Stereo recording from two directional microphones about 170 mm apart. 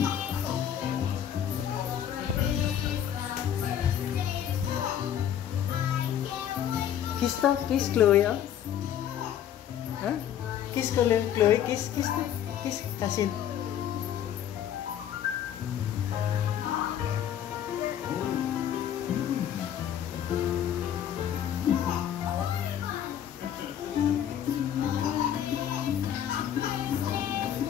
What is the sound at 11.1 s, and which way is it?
A woman's voice, 15° left (ahead or behind).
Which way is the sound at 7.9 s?
10° left (ahead or behind).